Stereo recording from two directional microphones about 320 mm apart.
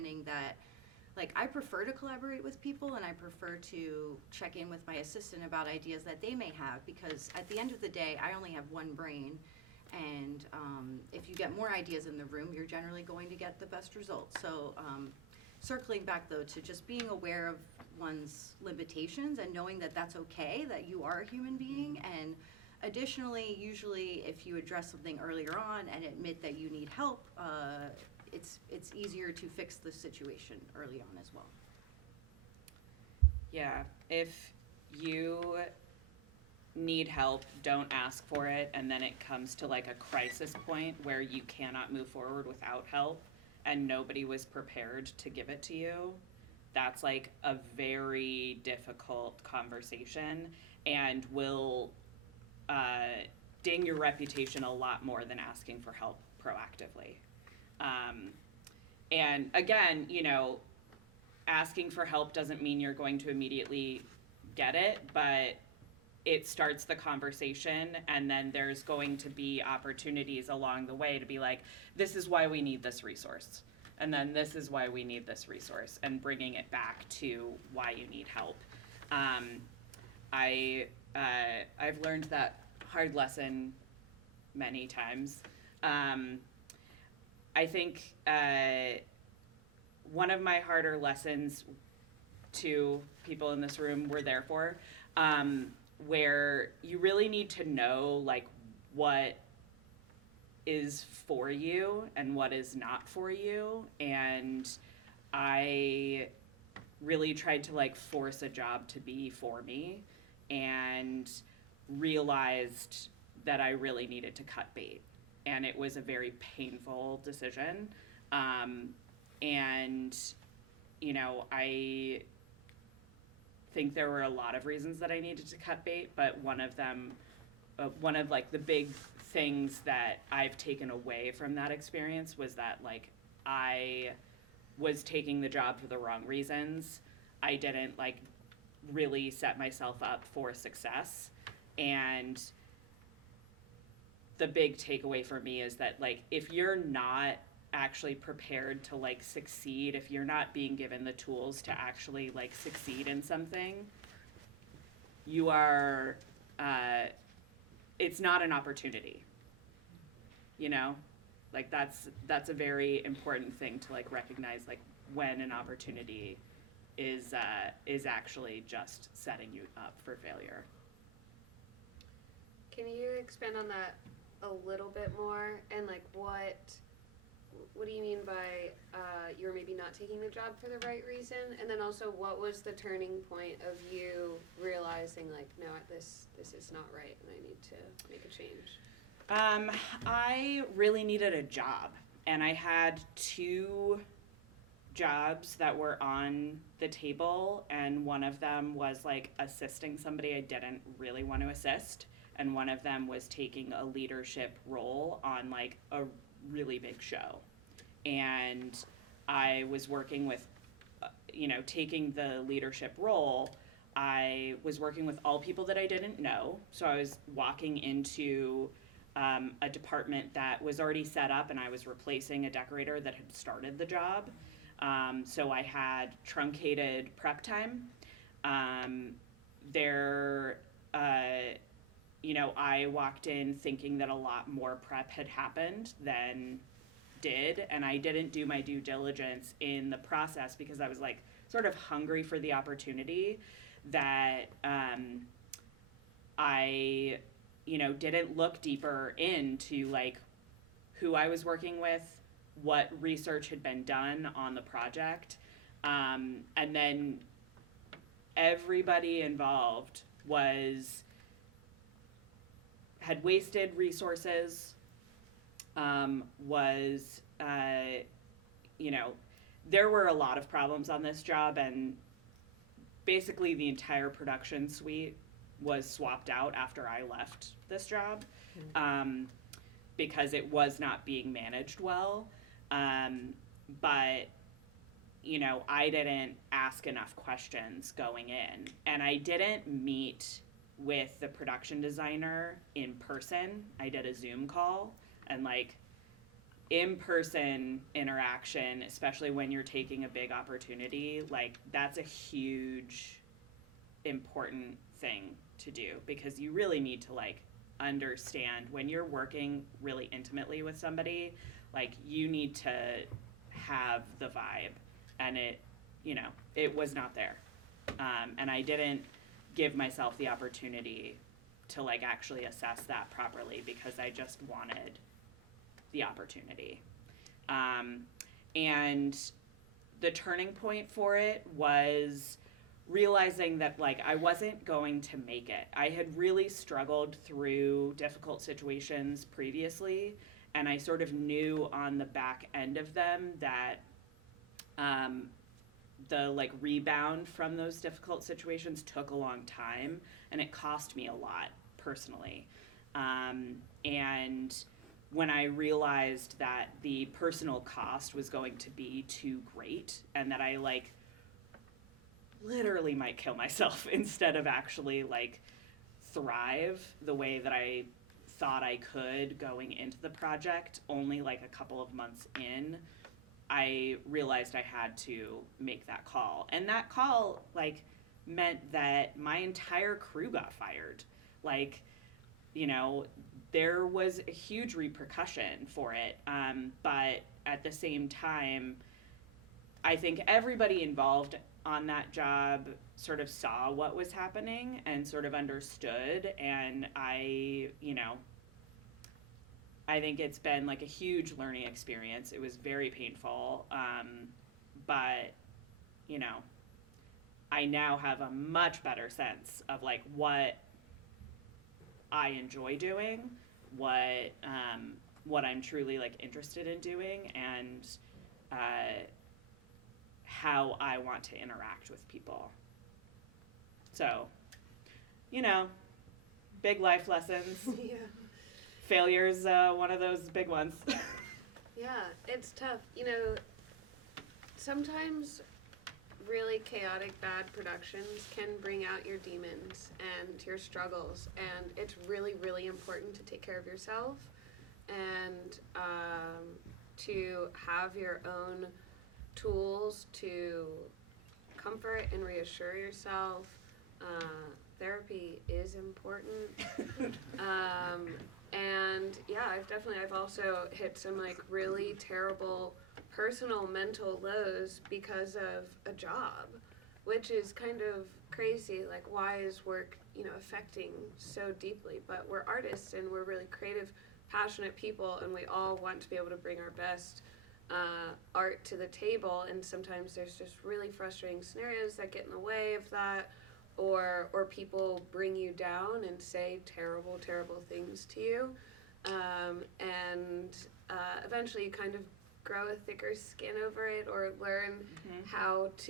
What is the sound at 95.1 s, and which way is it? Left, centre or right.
Speech, right.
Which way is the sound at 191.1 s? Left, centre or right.
Right.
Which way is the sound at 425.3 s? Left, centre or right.
Right.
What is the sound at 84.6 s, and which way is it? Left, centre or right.
Speech, right.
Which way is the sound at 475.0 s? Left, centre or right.
Right.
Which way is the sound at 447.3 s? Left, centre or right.
Right.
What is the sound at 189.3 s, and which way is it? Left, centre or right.
Speech, right.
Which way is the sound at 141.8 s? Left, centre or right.
Right.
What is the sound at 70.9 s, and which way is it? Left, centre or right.
Speech, right.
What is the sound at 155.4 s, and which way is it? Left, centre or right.
Speech, right.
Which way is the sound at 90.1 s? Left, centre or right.
Right.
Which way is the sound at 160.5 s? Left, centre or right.
Right.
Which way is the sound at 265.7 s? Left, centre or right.
Right.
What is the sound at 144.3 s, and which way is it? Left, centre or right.
Speech, right.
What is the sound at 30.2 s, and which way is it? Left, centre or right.
Speech, right.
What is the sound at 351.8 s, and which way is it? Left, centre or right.
Speech, right.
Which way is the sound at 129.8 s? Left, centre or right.
Right.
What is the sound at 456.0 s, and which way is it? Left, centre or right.
Speech, right.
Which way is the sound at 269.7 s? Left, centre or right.
Right.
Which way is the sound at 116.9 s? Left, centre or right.
Right.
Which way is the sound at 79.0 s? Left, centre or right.
Right.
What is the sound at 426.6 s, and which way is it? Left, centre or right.
Speech, right.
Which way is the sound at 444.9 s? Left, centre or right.
Right.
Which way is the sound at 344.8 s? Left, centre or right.
Right.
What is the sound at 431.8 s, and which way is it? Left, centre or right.
Speech, right.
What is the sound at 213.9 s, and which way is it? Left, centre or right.
Speech, right.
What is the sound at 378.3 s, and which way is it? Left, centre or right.
Speech, right.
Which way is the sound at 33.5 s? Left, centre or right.
Right.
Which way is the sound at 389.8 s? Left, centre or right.
Right.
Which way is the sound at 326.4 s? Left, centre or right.
Right.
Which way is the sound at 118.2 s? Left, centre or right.
Right.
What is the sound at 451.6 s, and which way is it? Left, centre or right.
Speech, right.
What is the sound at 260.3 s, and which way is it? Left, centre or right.
Speech, right.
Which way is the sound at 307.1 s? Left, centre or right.
Right.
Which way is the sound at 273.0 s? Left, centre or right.
Right.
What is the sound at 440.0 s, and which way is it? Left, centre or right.
Speech, right.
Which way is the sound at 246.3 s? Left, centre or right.
Right.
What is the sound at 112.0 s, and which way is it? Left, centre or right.
Speech, right.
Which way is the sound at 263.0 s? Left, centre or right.
Right.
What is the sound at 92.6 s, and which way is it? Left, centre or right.
Speech, right.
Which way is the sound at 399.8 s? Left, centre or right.
Right.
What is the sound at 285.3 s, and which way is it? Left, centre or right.
Speech, right.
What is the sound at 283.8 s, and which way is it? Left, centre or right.
Speech, right.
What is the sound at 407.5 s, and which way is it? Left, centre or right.
Speech, right.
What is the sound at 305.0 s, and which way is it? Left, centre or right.
Speech, right.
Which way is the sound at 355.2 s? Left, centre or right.
Right.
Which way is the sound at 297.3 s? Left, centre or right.
Right.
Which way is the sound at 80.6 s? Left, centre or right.
Right.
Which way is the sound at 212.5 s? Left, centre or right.
Right.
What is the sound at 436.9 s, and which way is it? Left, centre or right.
Speech, right.